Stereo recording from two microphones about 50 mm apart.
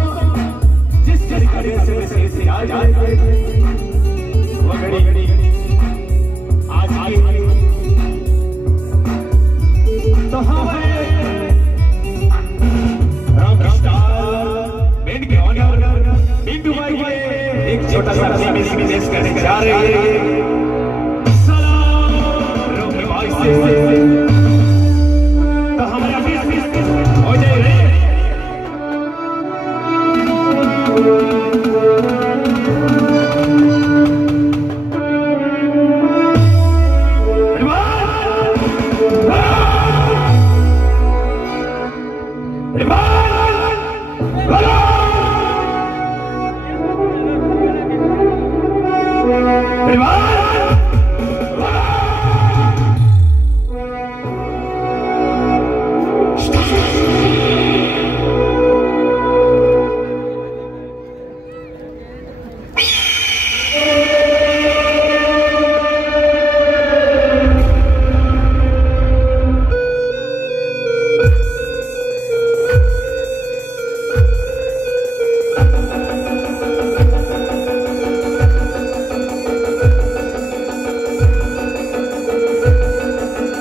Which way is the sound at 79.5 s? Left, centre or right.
Centre.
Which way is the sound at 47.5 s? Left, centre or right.
Left.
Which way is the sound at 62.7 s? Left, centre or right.
Left.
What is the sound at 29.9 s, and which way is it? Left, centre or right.
Music, centre.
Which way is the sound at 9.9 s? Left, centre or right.
Centre.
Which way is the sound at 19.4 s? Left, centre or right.
Left.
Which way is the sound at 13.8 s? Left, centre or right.
Left.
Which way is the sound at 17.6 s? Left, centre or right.
Centre.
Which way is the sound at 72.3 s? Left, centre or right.
Left.